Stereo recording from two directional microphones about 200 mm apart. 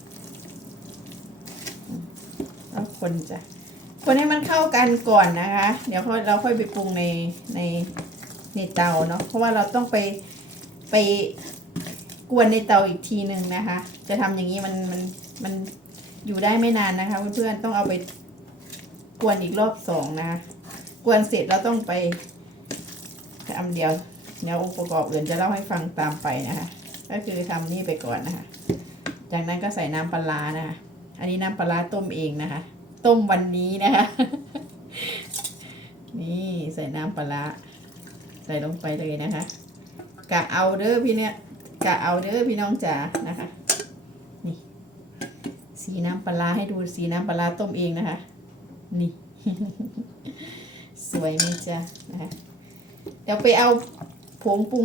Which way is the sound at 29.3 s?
20° right (ahead or behind).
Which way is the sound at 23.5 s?
15° right (ahead or behind).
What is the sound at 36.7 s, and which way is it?
Speech, 20° right (ahead or behind).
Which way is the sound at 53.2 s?
15° right (ahead or behind).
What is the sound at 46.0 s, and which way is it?
Speech, 20° right (ahead or behind).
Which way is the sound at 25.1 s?
20° right (ahead or behind).